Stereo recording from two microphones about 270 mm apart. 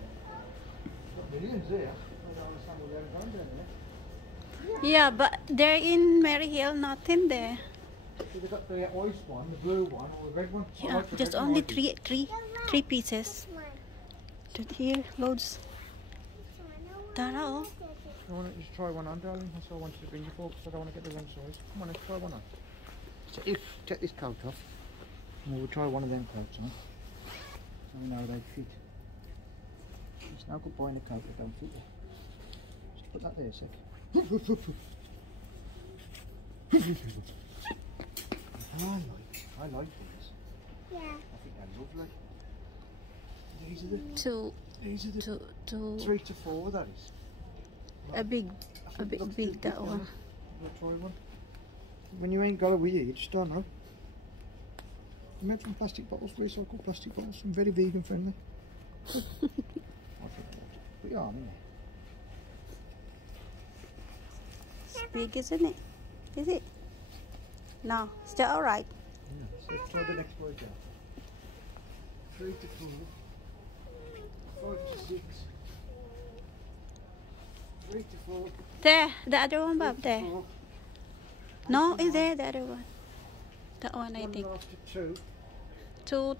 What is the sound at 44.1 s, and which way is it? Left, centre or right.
A woman's voice, centre.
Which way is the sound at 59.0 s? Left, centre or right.
Centre.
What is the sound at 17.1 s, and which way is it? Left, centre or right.
A woman's voice, centre.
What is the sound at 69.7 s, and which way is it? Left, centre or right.
A child's voice, right.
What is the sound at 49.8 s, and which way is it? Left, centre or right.
Speech, right.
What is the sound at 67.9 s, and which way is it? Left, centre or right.
A woman's voice, centre.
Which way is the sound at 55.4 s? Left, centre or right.
Centre.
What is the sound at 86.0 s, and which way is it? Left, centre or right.
Speech, centre.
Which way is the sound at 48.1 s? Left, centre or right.
Centre.